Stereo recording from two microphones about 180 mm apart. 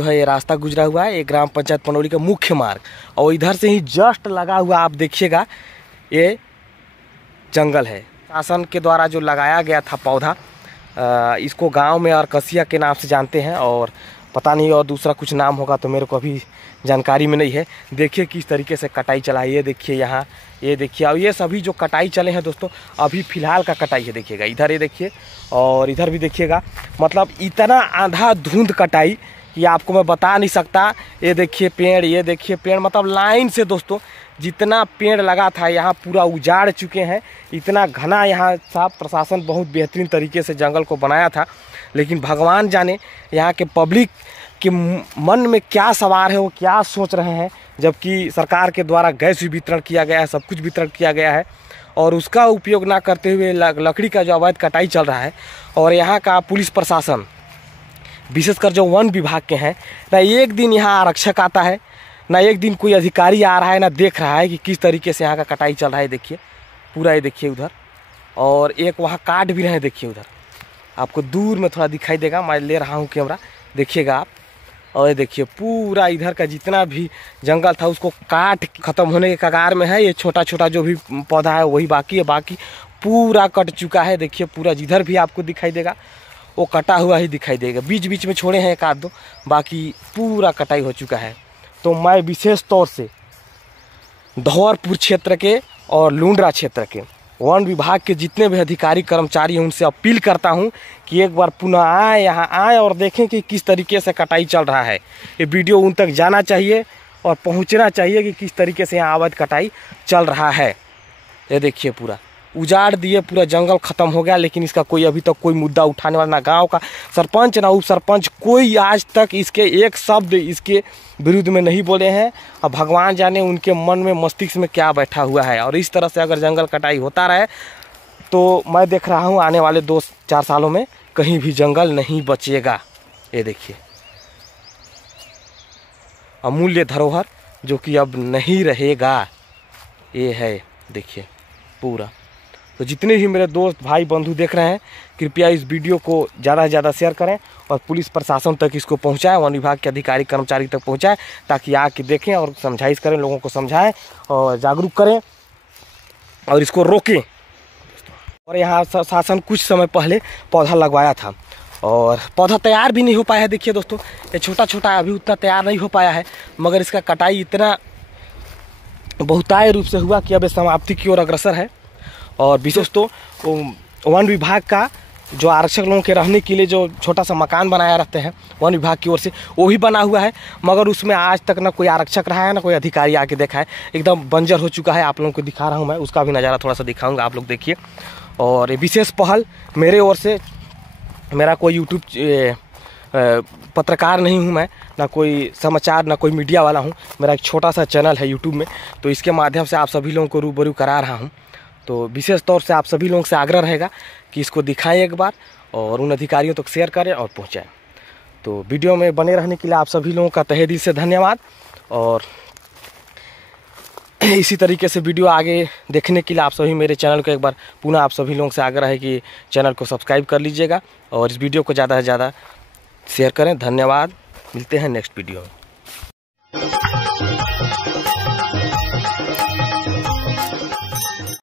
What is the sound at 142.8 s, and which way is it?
Speech, centre (ahead or behind).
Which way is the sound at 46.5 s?
25° right (ahead or behind).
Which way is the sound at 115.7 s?
15° right (ahead or behind).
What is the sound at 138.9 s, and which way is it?
Speech, centre (ahead or behind).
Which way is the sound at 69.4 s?
10° left (ahead or behind).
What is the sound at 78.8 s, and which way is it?
Speech, 5° left (ahead or behind).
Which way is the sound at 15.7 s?
15° right (ahead or behind).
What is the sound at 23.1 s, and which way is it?
Speech, 5° right (ahead or behind).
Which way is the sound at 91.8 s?
15° right (ahead or behind).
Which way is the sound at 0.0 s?
5° left (ahead or behind).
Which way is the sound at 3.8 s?
20° right (ahead or behind).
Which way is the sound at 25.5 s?
15° right (ahead or behind).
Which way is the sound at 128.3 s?
15° right (ahead or behind).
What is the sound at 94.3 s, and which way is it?
Speech, centre (ahead or behind).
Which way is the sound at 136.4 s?
Centre (ahead or behind).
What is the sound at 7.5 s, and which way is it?
A man's voice, centre (ahead or behind).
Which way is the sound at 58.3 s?
Centre (ahead or behind).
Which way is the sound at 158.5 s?
15° right (ahead or behind).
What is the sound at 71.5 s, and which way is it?
Speech, 5° left (ahead or behind).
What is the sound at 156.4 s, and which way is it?
Speech, 5° right (ahead or behind).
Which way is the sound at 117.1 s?
10° right (ahead or behind).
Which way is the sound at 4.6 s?
20° right (ahead or behind).